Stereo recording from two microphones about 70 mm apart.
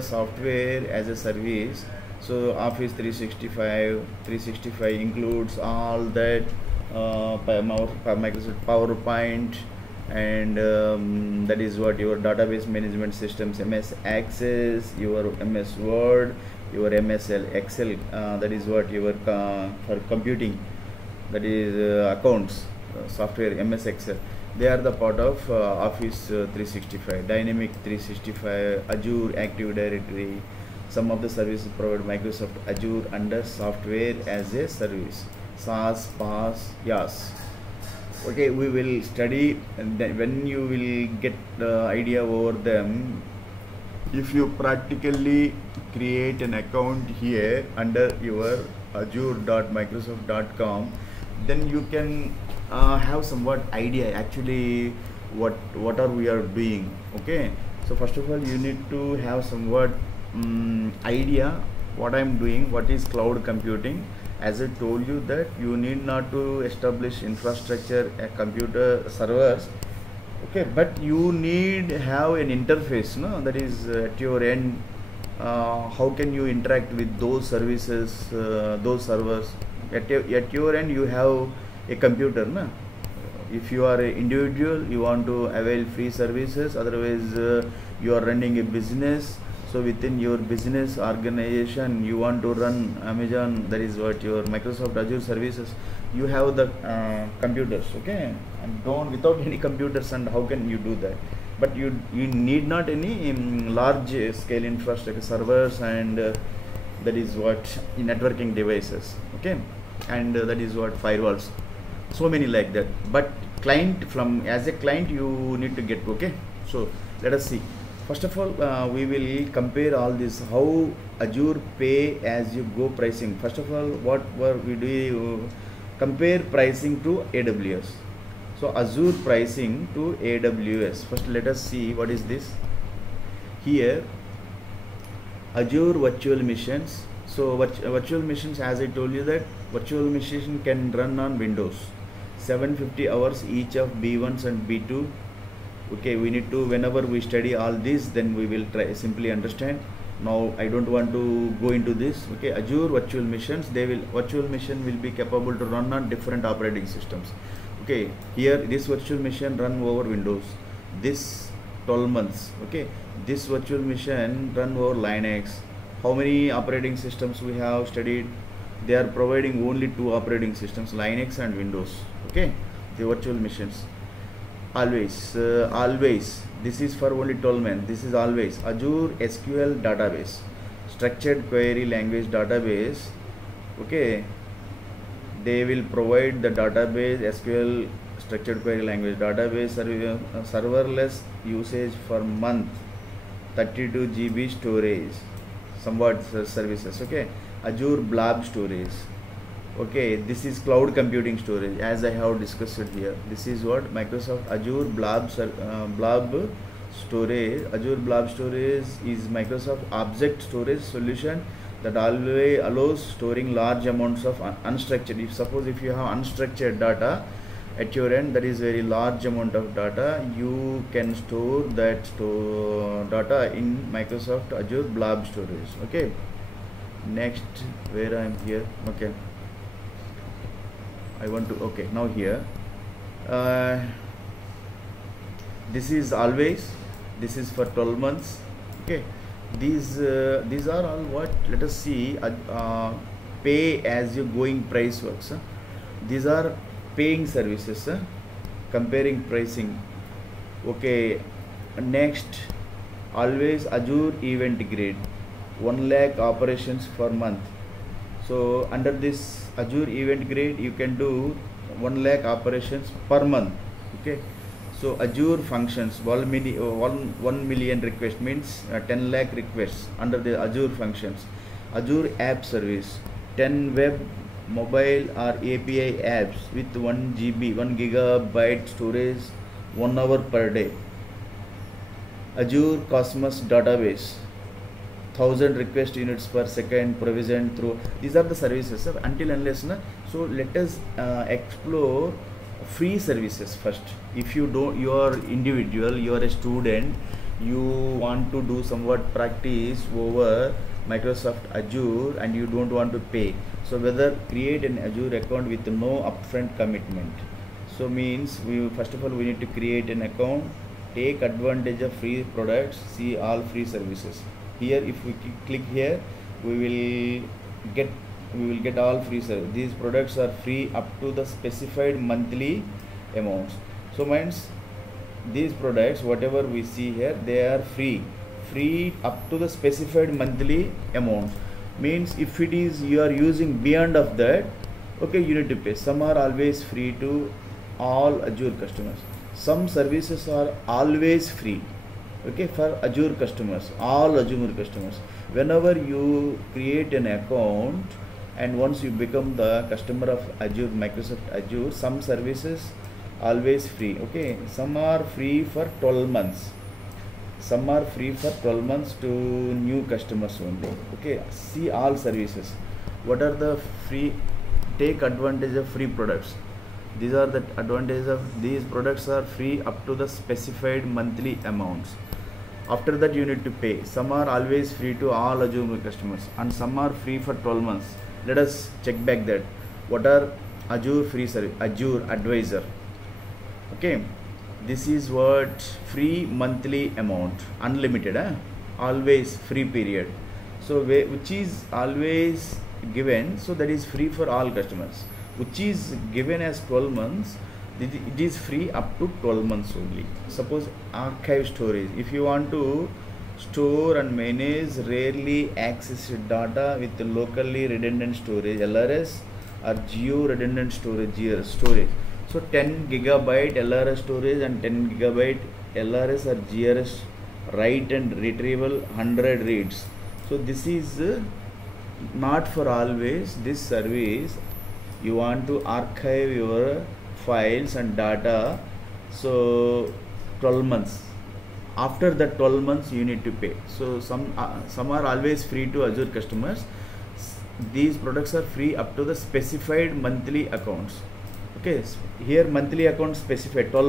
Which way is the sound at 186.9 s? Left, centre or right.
Centre.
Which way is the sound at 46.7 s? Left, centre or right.
Centre.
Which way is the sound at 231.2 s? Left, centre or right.
Centre.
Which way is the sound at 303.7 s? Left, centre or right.
Centre.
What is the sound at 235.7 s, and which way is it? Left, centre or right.
Speech, centre.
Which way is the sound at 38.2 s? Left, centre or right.
Centre.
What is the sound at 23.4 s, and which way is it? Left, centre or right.
Speech, centre.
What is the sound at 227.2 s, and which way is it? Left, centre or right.
Speech, centre.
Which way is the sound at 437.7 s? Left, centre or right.
Centre.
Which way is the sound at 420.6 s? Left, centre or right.
Centre.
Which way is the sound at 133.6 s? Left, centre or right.
Centre.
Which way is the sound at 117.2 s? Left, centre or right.
Centre.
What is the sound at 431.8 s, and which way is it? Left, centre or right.
A man's voice, centre.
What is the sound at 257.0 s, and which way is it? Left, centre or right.
Speech, centre.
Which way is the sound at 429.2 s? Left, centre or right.
Centre.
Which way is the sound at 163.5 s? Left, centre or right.
Centre.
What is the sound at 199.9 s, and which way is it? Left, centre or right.
Speech, centre.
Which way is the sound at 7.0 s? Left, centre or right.
Centre.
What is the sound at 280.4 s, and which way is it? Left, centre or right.
Speech, centre.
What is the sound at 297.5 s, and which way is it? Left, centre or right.
Speech, centre.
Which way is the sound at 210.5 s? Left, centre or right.
Centre.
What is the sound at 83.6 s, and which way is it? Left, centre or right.
Speech, centre.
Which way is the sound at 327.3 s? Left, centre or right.
Centre.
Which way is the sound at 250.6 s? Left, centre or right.
Centre.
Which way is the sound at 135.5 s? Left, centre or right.
Centre.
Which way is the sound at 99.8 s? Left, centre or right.
Centre.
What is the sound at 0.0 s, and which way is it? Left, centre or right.
Speech, centre.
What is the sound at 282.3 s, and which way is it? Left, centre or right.
Speech, centre.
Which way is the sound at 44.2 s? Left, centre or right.
Centre.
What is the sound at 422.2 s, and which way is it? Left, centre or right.
A man's voice, centre.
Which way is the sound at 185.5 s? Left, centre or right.
Centre.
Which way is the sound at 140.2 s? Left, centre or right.
Centre.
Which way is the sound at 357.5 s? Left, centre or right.
Centre.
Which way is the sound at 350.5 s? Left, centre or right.
Centre.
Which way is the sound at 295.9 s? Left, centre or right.
Centre.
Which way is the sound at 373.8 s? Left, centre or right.
Centre.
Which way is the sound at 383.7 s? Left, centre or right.
Centre.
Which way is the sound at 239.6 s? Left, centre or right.
Centre.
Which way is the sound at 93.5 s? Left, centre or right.
Centre.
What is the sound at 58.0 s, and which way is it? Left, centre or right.
Speech, centre.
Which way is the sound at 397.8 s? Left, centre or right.
Centre.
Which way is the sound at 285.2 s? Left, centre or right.
Centre.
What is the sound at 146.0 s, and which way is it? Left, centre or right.
A man's voice, centre.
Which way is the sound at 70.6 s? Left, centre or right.
Centre.